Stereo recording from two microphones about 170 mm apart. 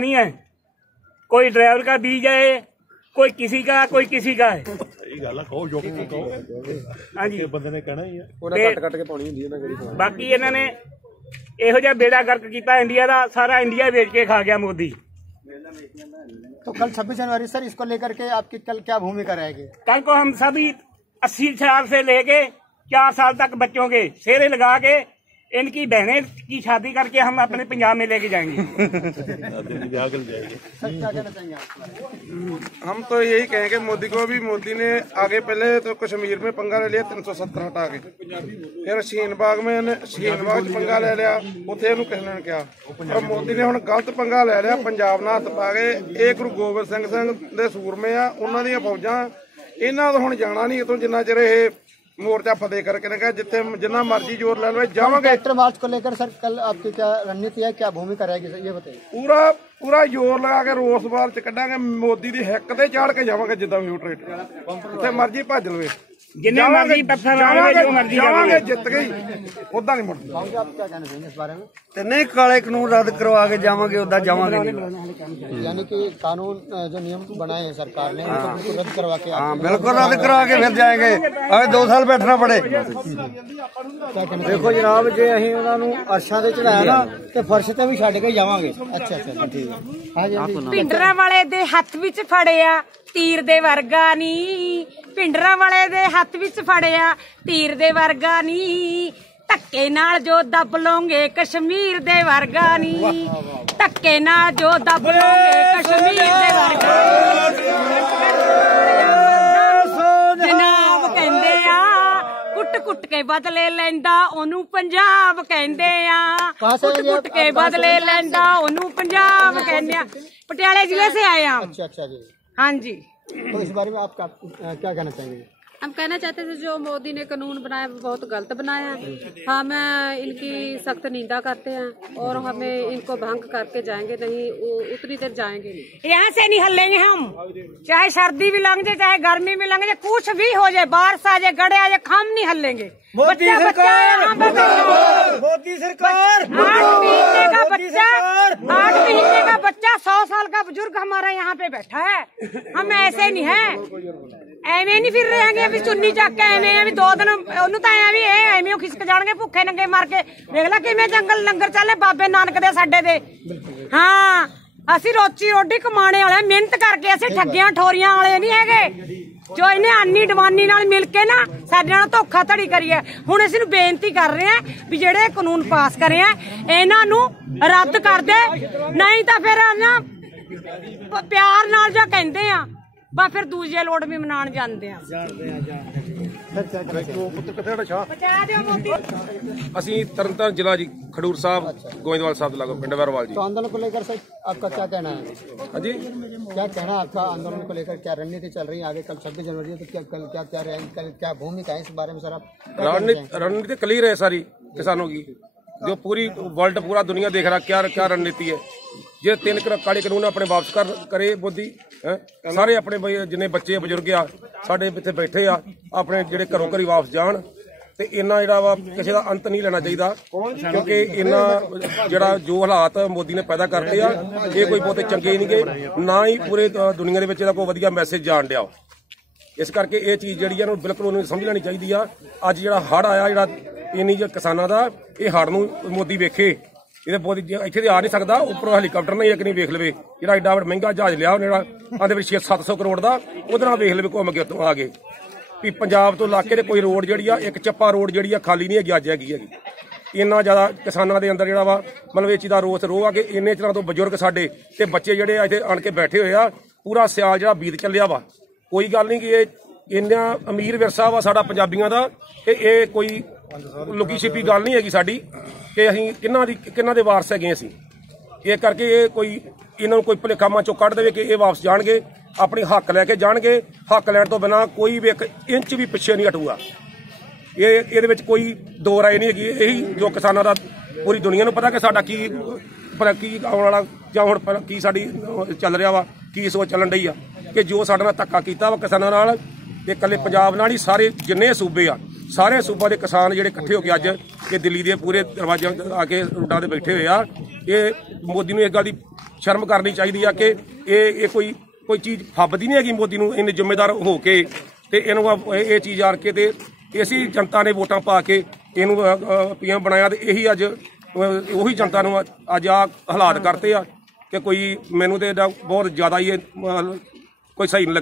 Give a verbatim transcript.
नहीं है, कोई ड्राइवर का बीज है, कोई किसी का, कोई किसी का है। हाँ जी, बाकी इन्होंने ਇਹੋ ਜਿਹਾ बेड़ा गर्क किया इंडिया का, सारा इंडिया बेच के खा गया मोदी। तो कल छब्बीस जनवरी सर, इसको लेकर के आपकी कल क्या भूमिका रहेगी? कल को हम सभी अस्सी साल से लेके चार साल तक बच्चों के सेरे लगा के इनकी बहनें की शादी करके हम अपने पंजाब में लेके जाएंगे। हम तो यही कहेंगे मोदी को भी, मोदी ने आगे पहले तो कश्मीर में पंगा ले लिया तीन सौ सत्तर हटा के, फिर शहीन बाग में शहीन बाग पंगा ले लिया, उथे किसी ने क्या, और मोदी ने हुण गलत पंगा ले लिया पंजाब नाल हत्थ पा के। ये गुरु गोबिंद सिंह सिंह दे सूरमे आ, उन्हां दी फौजां, इन्हां तो हुण जाना नहीं इतों जिन्ना चिर ये मोर्चा फतेह करके ने कहा जिथे जितना मर्जी जोर ले लो जावांगे। ट्रैक्टर मार्च को लेकर सर कल आपकी क्या रणनीति है, क्या भूमिका रहेगी सर, ये बताइए। पूरा पूरा जोर लगा के रोस बार च कढ़ांगे, मोदी दी हिक ते चढ़ के जावांगे जिद्दां भी ट्रैक्टर जिथे मर्जी भज लवे, जिन्ने मर्जी पत्थर लावे, जो मर्जी जावांगे, जित गई उदां नहीं मुड़दा। आप क्या कहना चाहेंगे इस बारे में? ते नहीं काले कानून रद्द करवा के जावांगे, उदां जावांगे नहीं, यानी कि कानून जो नियम बनाए हैं सरकार ने उनको रद्द करवा के, हां बिल्कुल रद्द करवा के फिर जाएंगे। अबे दो साल बैठना पड़े। देखो जनाब, जे असीं उन्हां नूं अर्शां ते चढ़ाया ना ते फर्श ते भी छड्ड के जावांगे। अच्छा अच्छा ठीक है। हां जी, पिंडरा वाले दे हत्थ विच फड़िया तीर दे वर्गा नी, पिंडरा वाले दे हत्थ विच फड़िया तीर दे वर्गा नी, धक्के नाल जो दब लोगे कश्मीर दे वर्गा नी, धक्के नाल जो दब लोगे कश्मीर दे वर्गा नी। जनाब कहंदे आ कुट कुट के बदले लैंदा ओनू पंजाब कहंदे आ, कुट कुट के बदले लैंदा ओनू पंजाब कहंदे आ। पटियाले जिले से आए हम। अच्छा अच्छा जी, हाँ जी। तो इस बारे में आप क्या कहना चाहेंगे? हम कहना चाहते थे जो मोदी ने कानून बनाया बहुत गलत बनाया, हम इनकी सख्त निंदा करते हैं और हमें इनको भंग करके जाएंगे नहीं, उतनी देर जाएंगे नहीं, यहाँ से नहीं हलेंगे हम, चाहे सर्दी भी लंघ जाए, चाहे गर्मी भी लंघ जाए, कुछ भी हो जाए, बारिश आ जाए, गड़े आ जाए, हम नहीं हलेंगे। मोदी सरकार, मोदी सरकार, आठ महीने का बच्चा, आठ महीने का बच्चा, सौ साल का बुजुर्ग हमारा यहाँ पे बैठा है, हम ऐसे नहीं है, ਐਵੇਂ नहीं फिर रहेंगे भी चुन्नी चक के ਐਵੇਂ भी दो दिन ਉਹਨੂੰ ਤਾਂ ਐ ਵੀ ਇਹ ਐਵੇਂ ਖਿਸਕ ਜਾਣਗੇ ਭੁੱਖੇ ਨੰਗੇ ਮਾਰ ਕੇ। ਦੇਖ ਲੈ ਕਿਵੇਂ ਜੰਗਲ ਲੰਗਰ ਚੱਲੇ ਬਾਬੇ ਨਾਨਕ ਦੇ ਸਾਡੇ ਦੇ। ਹਾਂ ਅਸੀਂ ਰੋਚੀ ਰੋਟੀ ਕਮਾਣੇ ਵਾਲੇ, ਮਿਹਨਤ ਕਰਕੇ, ਅਸੀਂ ਠੱਗੀਆਂ ਠੋਰੀਆਂ ਵਾਲੇ ਨਹੀਂ ਹੈਗੇ। जो इन्हें आनी डवानी नाल मिल के ना साडे नाल धोखाधड़ी करी है। हुण असीं नूं बेनती कर रहे हैं भी जिहड़े कानून पास करे हैं इन्हां नूं रद्द कर दे, नहीं तो फिर ना प्यार नाल जो कहंदे आ बा फिर दूजे लोड़ भी मनाण जांदे आ। ਅਸੀਂ ਤਰਨਤਾਰਨ जिला जी खडूर साहब गोविंदवाल साहब लागू पिंड वैरोवाल जी। तो आंदोलन को लेकर सर आपका क्या कहना है? हाँ जी, क्या कहना है आपका आंदोलन को लेकर? क्या रणनीति चल रही है आगे? कल छब्बीस जनवरी है तो क्या कल क्या क्या कल क्या भूमिका है इस बारे में सर आप? रणनीति रणनीति क्लियर है सारी किसानों की, जो पूरी वर्ल्ड पूरा दुनिया देख रहा क्या क्या रणनीति है। ये तीन काले कानून अपने वापस कर करे मोदी, सारे अपने जिन्हें बच्चे बजुर्ग आ साडे इत्थे बैठे आ अपने जिहड़े घरों घरी वापस जाण ते इन्ना जिहड़ा वा किसी दा अंत नहीं लेना चाहिए, क्योंकि इन्ना जिहड़ा जो हालात मोदी ने पैदा करते आ ये कोई बहुते चंगे नहीं गे, ना ही पूरे दुनिया दे विच इहदा कोई वधिया मैसेज जाण दिया। इस करके ये चीज़ जिहड़ी आ बिल्कुल उन्हें समझ लेनी चाहिए आ। अज जिहड़ा हड़ आया जिहड़ा इन्नी किसानां दा ये हड़ नूं मोदी वेखे, इहदे मोदी इत्थे आ नहीं सकदा, उपरों हैलीकाप्टर ने एक नहीं वेख लवे जिहड़ा एडा महंगा जहाज लिया उन्हें आंदे छे सत्त सौ करोड़ का उहदे नाल वेख लवे घुम के उत्तों आ गए भी पंजाब तो इलाके दे कोई रोड जिहड़ी आ एक चप्पा रोड जिहड़ी आ खाली नहीं हैगी अज हैगी हैगी। इन्ना ज़्यादा किसानां दे अंदर जिहड़ा वा मतलब इस चीज़ दा रोस रोह आ कि इन्ने चिरां तो बजुर्ग साडे ते बच्चे जिहड़े इत्थे आण के बैठे होए आ पूरा सियाल जिहड़ा बीत चलिया वा। कोई गल नहीं कि ये इन्ना अमीर विरसा वा साडा पंजाबियां दा ते ये कोई लुकी छिपी गल नहीं हैगी साडी कि असीं किन्हां दी किन्हां दे वारस हैगे असीं। ये करके ये कोई इन्हां नूं कोई भुलेखा मां चों कढ देवे कि ये वापस जाणगे, अपने हक लैके जाणगे, हक लैण तो बिना कोई भी एक इंच भी पिछे नहीं हटूगा। ये इहदे विच कोई दो राय नहीं हैगी। यही जो किसानां दा पूरी दुनिया नूं पता कि साडा की की आउण वाला जां हुण की साडी चल रिहा वा, की सोच चलन डई आ कि जो साडे नाल धक्का कीता वा किसानां नाल, ते कल्ले पंजाब नाल ही सारे जिन्ने सूबे आ सारे सूबा के किसान जिहड़े इकट्ठे होके अज ये दिल्ली के पूरे दरवाजे आके रोडां ते बैठे हुए आ। ये मोदी नूं इस गल दी शर्म करनी चाहिए आ कि ये ये कोई कोई चीज़ फब्बदी नहीं हैगी मोदी नूं इन्ने जिम्मेदार हो के ते इहनूं ये चीज़ आण के ते इसी जनता ने वोटां पा के इहनूं पी एम बनाया ते यही अज उही जनता नूं अज आ हालात करते आ कि कोई मैनूं ते बहुत ज़्यादा ही कोई सही नहीं।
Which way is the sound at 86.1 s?
20° right (ahead or behind).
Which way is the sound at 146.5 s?
10° left (ahead or behind).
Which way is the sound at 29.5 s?
40° left (ahead or behind).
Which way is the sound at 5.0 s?
35° left (ahead or behind).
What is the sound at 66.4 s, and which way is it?
A man's voice, 60° left (ahead or behind).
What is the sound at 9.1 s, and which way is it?
Speech, 15° right (ahead or behind).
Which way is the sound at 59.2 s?
10° left (ahead or behind).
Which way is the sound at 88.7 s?
55° right (ahead or behind).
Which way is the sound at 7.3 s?
35° left (ahead or behind).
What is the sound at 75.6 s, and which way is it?
A man's voice, 30° right (ahead or behind).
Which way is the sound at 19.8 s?
30° left (ahead or behind).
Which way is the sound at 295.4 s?
10° right (ahead or behind).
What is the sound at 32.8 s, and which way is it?
A man's voice, 5° left (ahead or behind).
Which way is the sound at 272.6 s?
15° right (ahead or behind).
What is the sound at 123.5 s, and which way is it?
Speech, 40° right (ahead or behind).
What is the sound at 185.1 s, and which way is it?
Speech, 55° right (ahead or behind).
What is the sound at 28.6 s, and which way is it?
Speech, 70° right (ahead or behind).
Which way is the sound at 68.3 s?
10° left (ahead or behind).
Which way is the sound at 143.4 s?
65° right (ahead or behind).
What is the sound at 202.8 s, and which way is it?
Speech, 10° right (ahead or behind).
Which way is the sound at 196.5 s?
35° right (ahead or behind).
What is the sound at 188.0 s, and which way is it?
Speech, 50° left (ahead or behind).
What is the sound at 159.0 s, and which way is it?
Speech, 5° left (ahead or behind).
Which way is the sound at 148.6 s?
5° left (ahead or behind).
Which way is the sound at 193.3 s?
35° right (ahead or behind).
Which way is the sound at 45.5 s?
5° left (ahead or behind).